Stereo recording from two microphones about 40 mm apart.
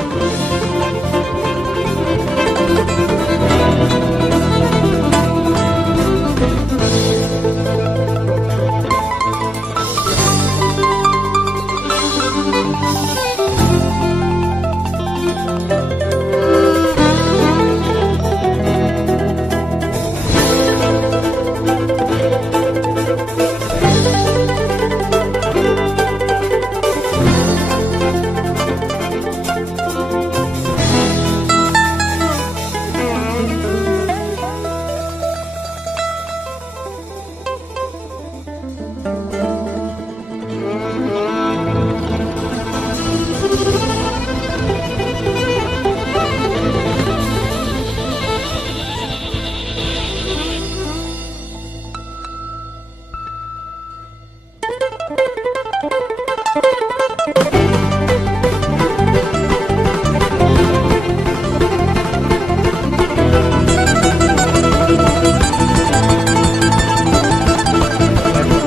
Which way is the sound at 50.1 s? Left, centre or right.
Centre.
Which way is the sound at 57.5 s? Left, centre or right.
Centre.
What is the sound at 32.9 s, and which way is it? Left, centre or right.
Music, centre.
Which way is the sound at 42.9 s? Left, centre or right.
Left.